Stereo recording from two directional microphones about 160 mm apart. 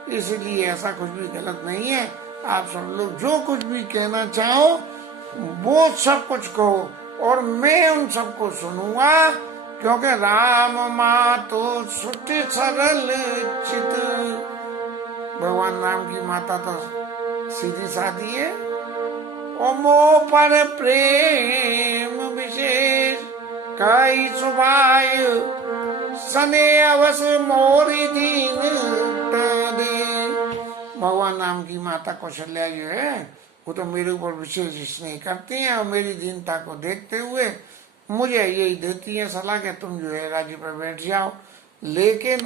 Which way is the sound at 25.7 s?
25° right (ahead or behind).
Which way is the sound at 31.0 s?
15° right (ahead or behind).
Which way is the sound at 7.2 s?
15° right (ahead or behind).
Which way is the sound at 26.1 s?
15° right (ahead or behind).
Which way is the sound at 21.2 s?
15° right (ahead or behind).